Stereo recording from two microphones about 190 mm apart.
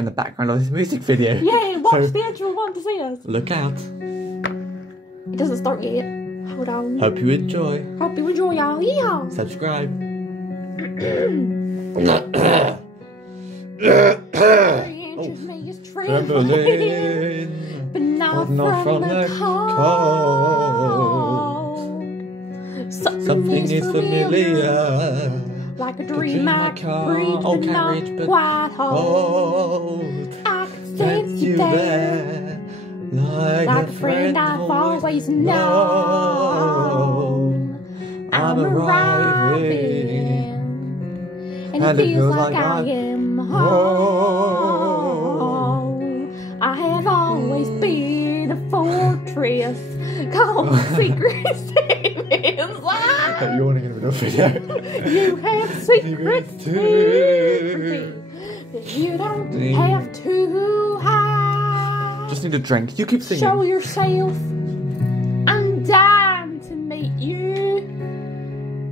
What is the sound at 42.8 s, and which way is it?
Music, 20° left (ahead or behind).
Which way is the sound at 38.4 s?
25° right (ahead or behind).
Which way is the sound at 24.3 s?
35° right (ahead or behind).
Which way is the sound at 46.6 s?
20° left (ahead or behind).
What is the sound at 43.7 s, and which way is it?
Music, 25° right (ahead or behind).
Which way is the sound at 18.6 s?
30° right (ahead or behind).